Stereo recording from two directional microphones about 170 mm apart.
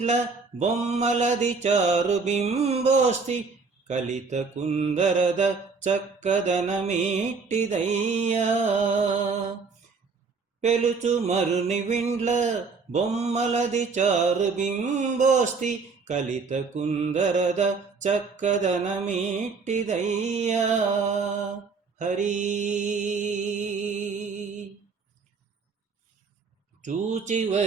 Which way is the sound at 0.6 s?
40° right (ahead or behind).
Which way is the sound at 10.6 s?
40° right (ahead or behind).